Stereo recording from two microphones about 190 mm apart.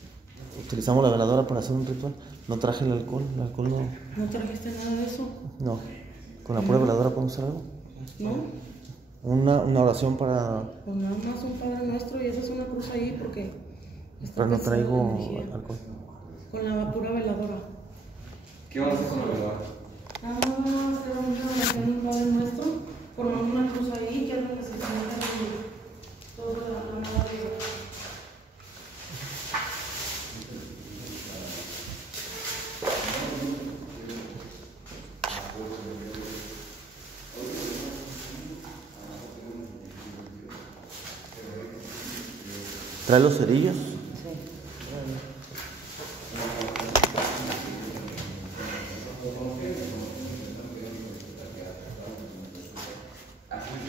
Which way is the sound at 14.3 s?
25° right (ahead or behind).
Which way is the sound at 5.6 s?
20° right (ahead or behind).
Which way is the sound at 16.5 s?
55° left (ahead or behind).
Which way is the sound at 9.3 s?
25° right (ahead or behind).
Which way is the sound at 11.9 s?
60° left (ahead or behind).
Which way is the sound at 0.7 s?
20° right (ahead or behind).